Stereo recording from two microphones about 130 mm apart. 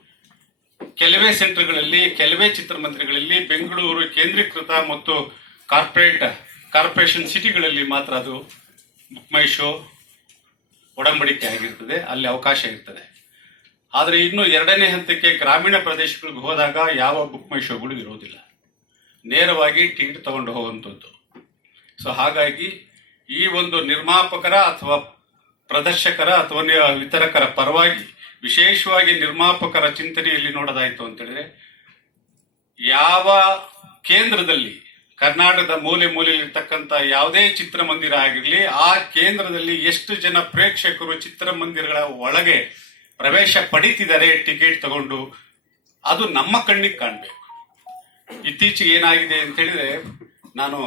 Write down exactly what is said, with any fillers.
ಕೆಲವೇ ಸೆಂಟರ್ಗಳಲ್ಲಿ, ಕೆಲವೇ ಚಿತ್ರಮಂದಿರಗಳಲ್ಲಿ, ಬೆಂಗಳೂರು ಕೇಂದ್ರೀಕೃತ ಮತ್ತು ಕಾರ್ಪೊರೇಟ್ ಕಾರ್ಪೊರೇಷನ್ ಸಿಟಿಗಳಲ್ಲಿ ಮಾತ್ರ ಅದು ಬುಕ್ ಮೈ ಶೋ ಒಡಂಬಡಿಕೆ ಆಗಿರ್ತದೆ, ಅಲ್ಲಿ ಅವಕಾಶ ಇರ್ತದೆ. ಆದರೆ ಇನ್ನು ಎರಡನೇ ಹಂತಕ್ಕೆ ಗ್ರಾಮೀಣ ಪ್ರದೇಶಗಳಿಗೆ ಹೋದಾಗ ಯಾವ ಬುಕ್ ಮೈ ಶೋಗಳು ಇರೋದಿಲ್ಲ, ನೇರವಾಗಿ ಟಿಕೆಟ್ ತಗೊಂಡು ಹೋಗುವಂಥದ್ದು. ಸೊ ಹಾಗಾಗಿ ಈ ಒಂದು ನಿರ್ಮಾಪಕರ ಅಥವಾ ಪ್ರದರ್ಶಕರ ಅಥವಾ ವಿತರಕರ ಪರವಾಗಿ ವಿಶೇಷವಾಗಿ ನಿರ್ಮಾಪಕರ ಚಿಂತನೆಯಲ್ಲಿ ನೋಡೋದಾಯಿತು ಅಂತ ಹೇಳಿದ್ರೆ, ಯಾವ ಕೇಂದ್ರದಲ್ಲಿ ಕರ್ನಾಟಕದ ಮೂಲೆ ಮೂಲೆಯಲ್ಲಿರ್ತಕ್ಕಂಥ ಯಾವುದೇ ಚಿತ್ರಮಂದಿರ ಆಗಿರಲಿ, ಆ ಕೇಂದ್ರದಲ್ಲಿ ಎಷ್ಟು ಜನ ಪ್ರೇಕ್ಷಕರು ಚಿತ್ರಮಂದಿರಗಳ ಒಳಗೆ ಪ್ರವೇಶ ಪಡೀತಿದ್ದಾರೆ ಟಿಕೆಟ್ ತಗೊಂಡು, ಅದು ನಮ್ಮ ಕಣ್ಣಿಗೆ ಕಾಣಬೇಕು. ಇತ್ತೀಚೆಗೆ ಏನಾಗಿದೆ ಅಂತ ಹೇಳಿದ್ರೆ, ನಾನು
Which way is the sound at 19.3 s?
35° right (ahead or behind).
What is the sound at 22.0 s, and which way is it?
A man's voice, 35° right (ahead or behind).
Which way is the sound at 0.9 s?
40° right (ahead or behind).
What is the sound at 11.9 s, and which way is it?
Speech, 40° right (ahead or behind).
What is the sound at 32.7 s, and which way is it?
A man's voice, 35° right (ahead or behind).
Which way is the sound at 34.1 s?
40° right (ahead or behind).